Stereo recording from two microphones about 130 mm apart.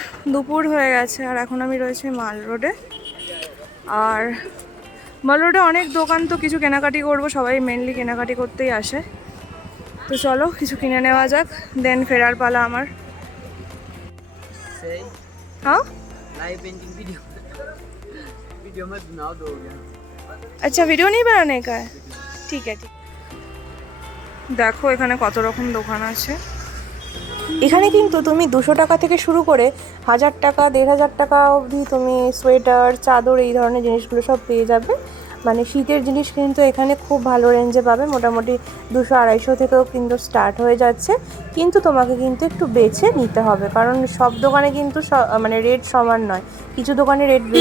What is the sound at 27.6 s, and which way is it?
A woman's voice, 40° right (ahead or behind).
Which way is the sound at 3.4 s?
Centre (ahead or behind).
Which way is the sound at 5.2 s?
10° left (ahead or behind).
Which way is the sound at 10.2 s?
20° left (ahead or behind).